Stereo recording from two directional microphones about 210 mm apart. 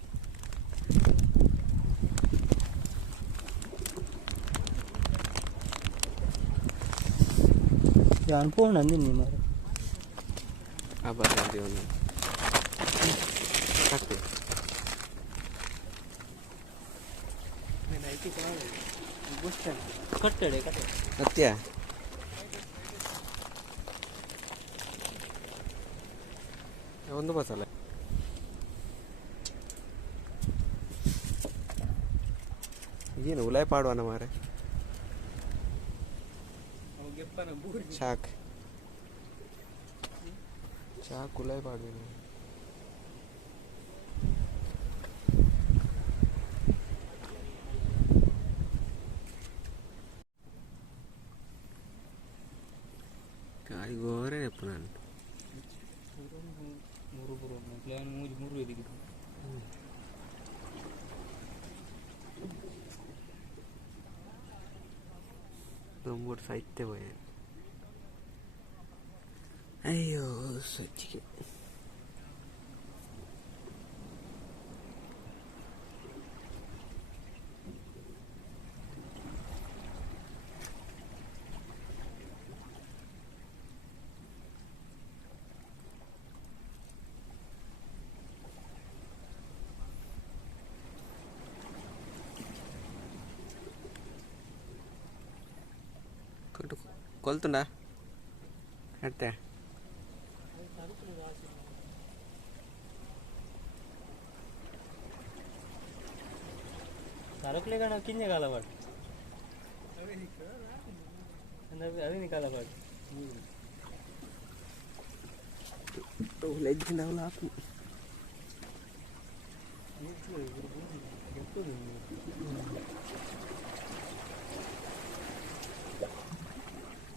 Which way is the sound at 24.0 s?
25° left (ahead or behind).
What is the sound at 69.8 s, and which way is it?
Speech, 10° left (ahead or behind).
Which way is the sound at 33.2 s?
10° right (ahead or behind).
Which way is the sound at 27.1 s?
10° left (ahead or behind).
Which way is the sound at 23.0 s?
15° left (ahead or behind).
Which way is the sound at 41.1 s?
15° left (ahead or behind).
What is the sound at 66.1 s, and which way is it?
Speech, 10° right (ahead or behind).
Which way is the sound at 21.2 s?
10° right (ahead or behind).